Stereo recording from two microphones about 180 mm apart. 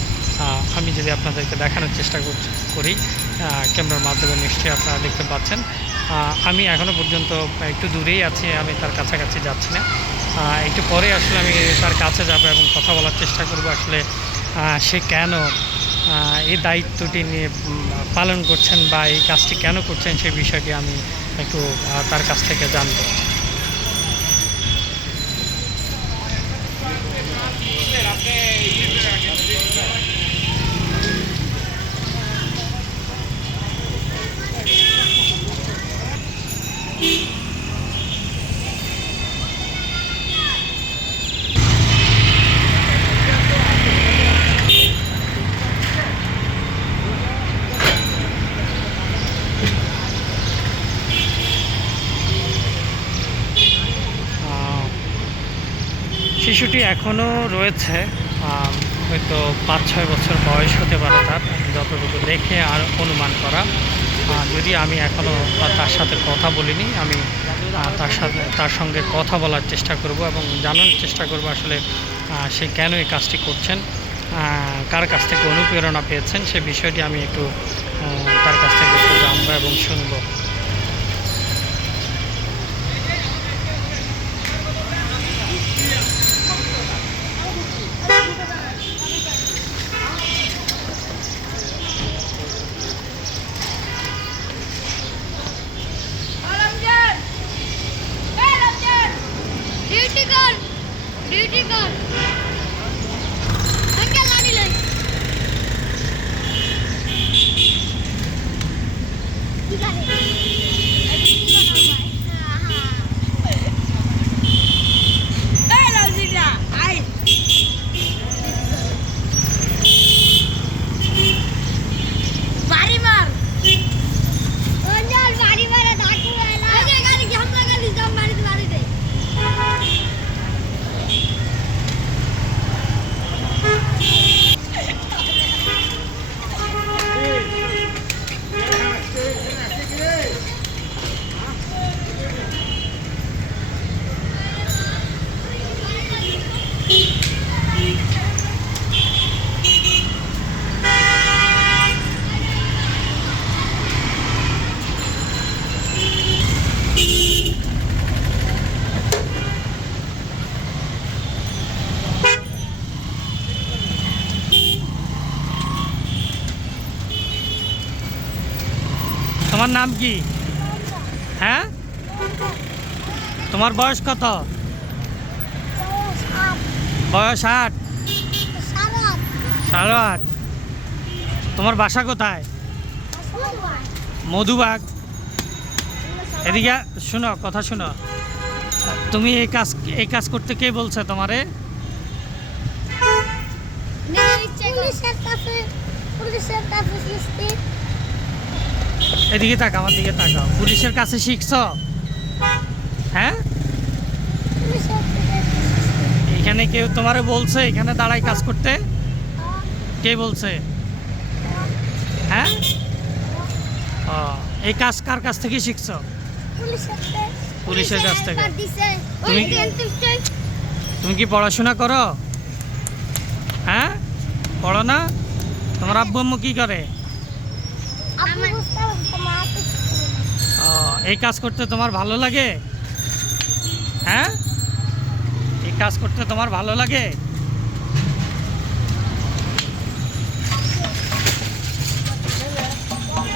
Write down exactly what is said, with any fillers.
আমি যদি আপনাদেরকে দেখানোর চেষ্টা করি ক্যামেরার মাধ্যমে নিশ্চয়ই আপনারা দেখতে পাচ্ছেন। আমি এখনও পর্যন্ত একটু দূরেই আছি, আমি তার কাছাকাছি যাচ্ছি না। একটু পরে আসলে আমি তার কাছে যাব এবং কথা বলার চেষ্টা করব আসলে সে কেন এই দায়িত্বটি নিয়ে পালন করছেন বা এই কাজটি কেন করছেন সেই বিষয়টি আমি একটু তার কাছ থেকে জানব। শিশুটি এখনও রয়েছে, হয়তো পাঁচ ছয় বছর বয়স হতে পারে তার, যতটুকু দেখে আর অনুমান করা। যদি আমি এখনও তার সাথে কথা বলিনি, আমি তার সাথে তার সঙ্গে কথা বলার চেষ্টা করব এবং জানার চেষ্টা করব আসলে সে কেন এই কাজটি করছেন, কার কাছ থেকে অনুপ্রেরণা পেয়েছেন সে বিষয়টি আমি একটু তার কাছ থেকে একটু জানবো এবং শুনবো। তোমার নাম কি? হ্যাঁ, তোমার বয়স কত? বয়স আট, সাড়ে আট। তোমার বাসা কোথায়? মধুবাগ। এদিকে শোনো, কথা শোনো। তুমি এই কাজ এই কাজ করতে কে বলছে তোমারে? এদিকে তাকাও, আমার দিকে তাকাও। পুলিশের কাছে শিখছ? হ্যাঁ, এখানে কেউ তোমারে বলছে এখানে দাঁড়াই কাজ করতে? কে বলছে? হ্যাঁ, ও, এই কাজ কার কাছ থেকে শিখছ? পুলিশের কাছ থেকে। তুমি তুমি কি পড়াশোনা করো? হ্যাঁ, পড়ো না? তোমার আব্বু আম্মু কি করে? এই কাজ করতে তোমার ভালো লাগে? হ্যাঁ, এই কাজ করতে তোমার ভালো লাগে?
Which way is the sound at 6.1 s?
Centre (ahead or behind).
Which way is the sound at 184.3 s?
Centre (ahead or behind).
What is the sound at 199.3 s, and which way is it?
Speech, centre (ahead or behind).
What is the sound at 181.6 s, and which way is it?
Speech, centre (ahead or behind).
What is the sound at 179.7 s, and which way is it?
Speech, centre (ahead or behind).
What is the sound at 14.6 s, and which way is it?
Speech, centre (ahead or behind).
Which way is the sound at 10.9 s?
Centre (ahead or behind).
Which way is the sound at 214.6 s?
Centre (ahead or behind).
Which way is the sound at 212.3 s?
Centre (ahead or behind).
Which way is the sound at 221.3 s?
Centre (ahead or behind).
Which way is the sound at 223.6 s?
Centre (ahead or behind).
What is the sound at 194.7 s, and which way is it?
Speech, 15° left (ahead or behind).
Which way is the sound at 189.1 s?
10° right (ahead or behind).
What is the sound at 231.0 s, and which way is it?
Speech, centre (ahead or behind).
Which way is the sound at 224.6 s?
Centre (ahead or behind).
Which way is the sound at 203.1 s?
5° right (ahead or behind).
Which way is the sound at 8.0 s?
5° left (ahead or behind).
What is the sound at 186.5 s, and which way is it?
Speech, centre (ahead or behind).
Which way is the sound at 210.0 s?
Centre (ahead or behind).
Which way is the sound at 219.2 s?
15° left (ahead or behind).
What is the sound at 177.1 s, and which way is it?
Speech, centre (ahead or behind).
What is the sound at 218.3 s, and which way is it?
A child's voice, 45° left (ahead or behind).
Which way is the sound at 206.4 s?
10° right (ahead or behind).